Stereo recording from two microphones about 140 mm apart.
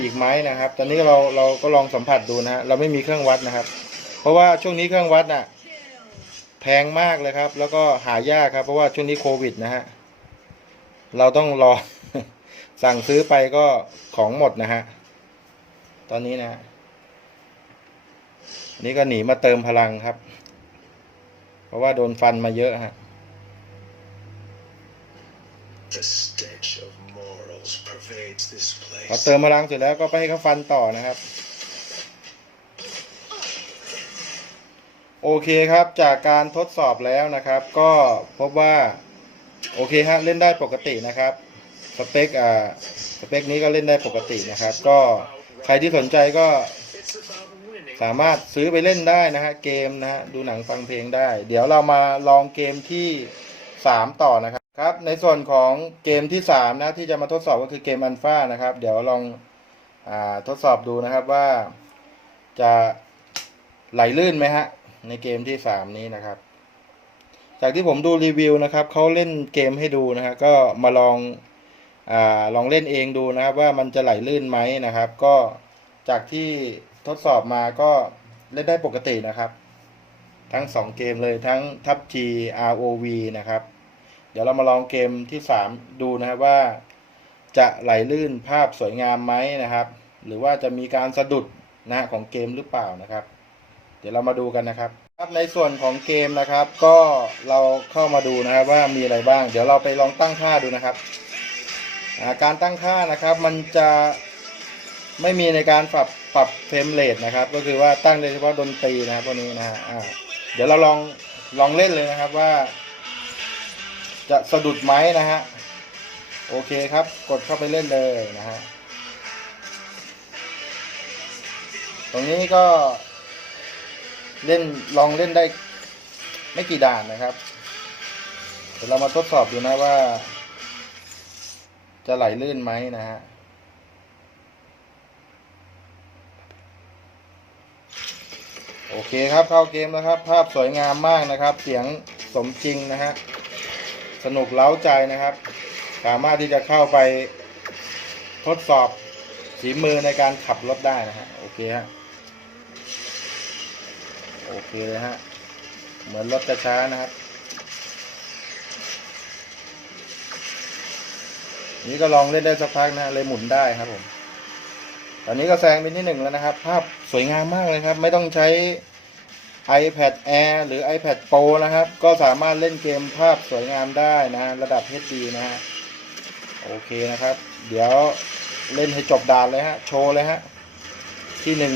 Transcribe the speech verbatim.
อีกไหมนะครับตอนนี้เราเราก็ลองสัมผัสดูนะฮะเราไม่มีเครื่องวัดนะครับเพราะว่าช่วงนี้เครื่องวัดน่ะแพงมากเลยครับแล้วก็หายากครับเพราะว่าช่วงนี้โควิดนะฮะเราต้องรอ สั่งซื้อไปก็ของหมดนะฮะตอนนี้นะฮะนี่ก็หนีมาเติมพลังครับเพราะว่าโดนฟันมาเยอะฮะพอเติมพลังเสร็จแล้วก็ไปให้เขาฟันต่อนะครับโอเคครับจากการทดสอบแล้วนะครับก็พบว่าโอเคฮะเล่นได้ปกตินะครับสเปคอ่าสเปคนี้ก็เล่นได้ปกตินะครับก็ใครที่สนใจก็สามารถซื้อไปเล่นได้นะฮะเกมนะฮะดูหนังฟังเพลงได้เดี๋ยวเรามาลองเกมที่สามต่อนะครับครับในส่วนของเกมที่สามนะที่จะมาทดสอบก็คือเกมอัลฟานะครับเดี๋ยวลองอ่าทดสอบดูนะครับว่าจะไหลลื่นไหมฮะในเกมที่สามนี้นะครับจากที่ผมดูรีวิวนะครับเขาเล่นเกมให้ดูนะฮะก็มาลองอ่าลองเล่นเองดูนะครับว่ามันจะไหลลื่นไหมนะครับก็จากที่ทดสอบมาก็เล่นได้ปกตินะครับทั้งสองเกมเลยทั้ง พับจี อาร์ โอ วี นะครับเดี๋ยวเรามาลองเกมที่สามดูนะครับว่าจะไหลลื่นภาพสวยงามไหมนะครับหรือว่าจะมีการสะดุดนะของเกมหรือเปล่านะครับเดี๋ยวเรามาดูกันนะครับในส่วนของเกมนะครับก็เราเข้ามาดูนะครับว่ามีอะไรบ้างเดี๋ยวเราไปลองตั้งค่าดูนะครับการตั้งค่านะครับมันจะไม่มีในการปรับปรับเฟรมเรทนะครับก็คือว่าตั้งโดยเฉพาะดนตรีนะครับพวกนี้นะฮะเดี๋ยวเราลองลองเล่นเลยนะครับว่าจะสะดุดไหมนะฮะโอเคครับกดเข้าไปเล่นเลยนะฮะตรงนี้ก็เล่นลองเล่นได้ไม่กี่ด่านนะครับเดี๋ยวเรามาทดสอบดูนะว่าจะไหลลื่นไหมนะฮะโอเคครับเข้าเกมแล้วครับภาพสวยงามมากนะครับเสียงสมจริงนะฮะสนุกเล้าใจนะครับสามารถที่จะเข้าไปทดสอบฝีมือในการขับรถได้นะฮะโอเคฮะโอเคเลยฮะเหมือนรถกระช้านะครับนี่ก็ลองเล่นได้สักพักนะเลยหมุนได้ครับผมตอนนี้ก็แซงเป็นที่หนึ่งแล้วนะครับภาพสวยงามมากเลยครับไม่ต้องใช้ iPad Air หรือ iPad Pro นะครับก็สามารถเล่นเกมภาพสวยงามได้นะระดับ เอช ดี นะฮะโอเคนะครับเดี๋ยวเล่นให้จบด่านเลยฮะโชว์เลยฮะที่หนึ่ง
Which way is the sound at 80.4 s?
75° left (ahead or behind).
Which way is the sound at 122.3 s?
35° left (ahead or behind).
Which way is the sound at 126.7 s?
40° left (ahead or behind).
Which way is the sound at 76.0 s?
35° left (ahead or behind).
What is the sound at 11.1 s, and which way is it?
Speech, 50° left (ahead or behind).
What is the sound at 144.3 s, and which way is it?
A man's voice, 60° left (ahead or behind).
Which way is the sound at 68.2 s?
55° left (ahead or behind).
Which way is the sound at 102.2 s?
50° left (ahead or behind).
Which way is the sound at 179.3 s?
45° left (ahead or behind).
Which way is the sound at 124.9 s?
40° left (ahead or behind).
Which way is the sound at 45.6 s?
60° left (ahead or behind).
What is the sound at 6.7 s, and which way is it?
Speech, 60° left (ahead or behind).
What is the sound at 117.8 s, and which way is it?
Speech, 20° left (ahead or behind).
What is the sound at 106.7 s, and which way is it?
Speech, 60° left (ahead or behind).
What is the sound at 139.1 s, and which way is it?
Speech, 45° left (ahead or behind).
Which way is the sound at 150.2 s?
55° left (ahead or behind).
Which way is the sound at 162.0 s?
20° left (ahead or behind).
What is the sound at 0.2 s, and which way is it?
Speech, 65° left (ahead or behind).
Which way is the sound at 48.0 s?
65° left (ahead or behind).